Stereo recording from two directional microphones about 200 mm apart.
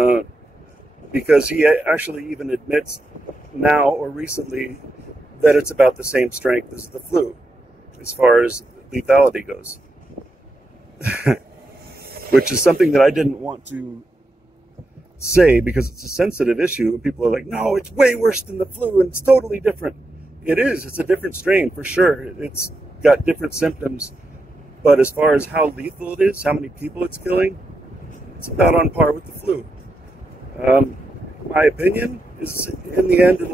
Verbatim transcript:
Uh, because he actually even admits now or recently that it's about the same strength as the flu as far as lethality goes. Which is something that I didn't want to say because it's a sensitive issue. People are like, no, it's way worse than the flu and it's totally different. It is. It's a different strain for sure. It's got different symptoms. But as far as how lethal it is, how many people it's killing, it's about on par with the flu. Um, my opinion is, in the end, it'll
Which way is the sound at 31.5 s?
10° right (ahead or behind).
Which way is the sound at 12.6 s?
Centre (ahead or behind).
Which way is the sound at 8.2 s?
5° right (ahead or behind).